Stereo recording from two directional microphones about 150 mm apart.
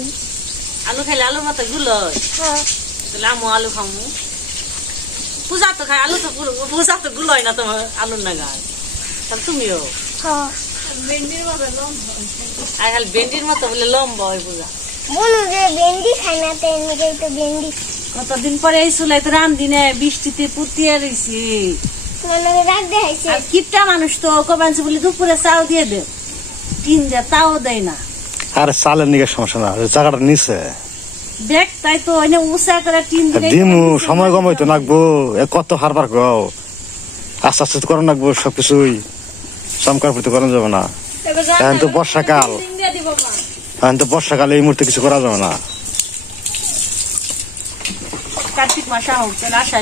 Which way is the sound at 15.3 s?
5° right (ahead or behind).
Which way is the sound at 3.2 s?
30° right (ahead or behind).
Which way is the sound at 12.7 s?
55° right (ahead or behind).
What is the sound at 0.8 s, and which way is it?
Speech, 30° right (ahead or behind).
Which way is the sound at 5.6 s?
35° right (ahead or behind).